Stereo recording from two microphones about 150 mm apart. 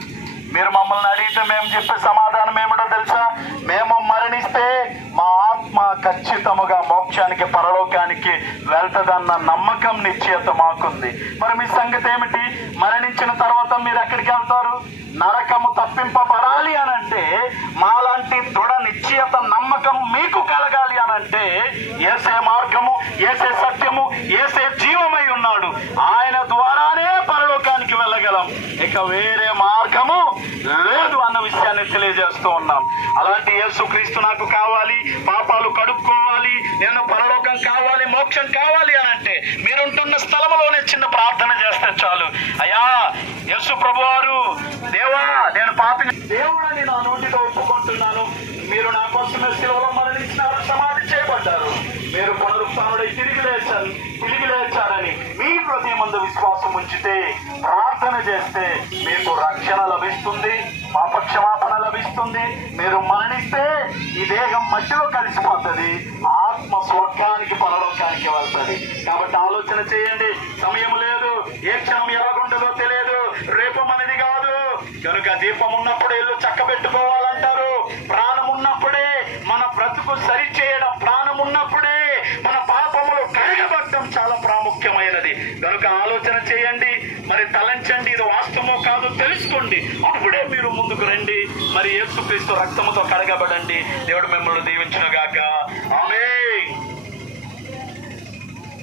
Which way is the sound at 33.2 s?
45° left (ahead or behind).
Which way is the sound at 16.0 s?
30° left (ahead or behind).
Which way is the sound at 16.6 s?
40° left (ahead or behind).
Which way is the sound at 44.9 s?
20° left (ahead or behind).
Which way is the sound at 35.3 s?
65° left (ahead or behind).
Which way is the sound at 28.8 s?
30° left (ahead or behind).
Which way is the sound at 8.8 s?
15° left (ahead or behind).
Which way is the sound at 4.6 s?
Centre (ahead or behind).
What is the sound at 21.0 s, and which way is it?
Radio, 40° left (ahead or behind).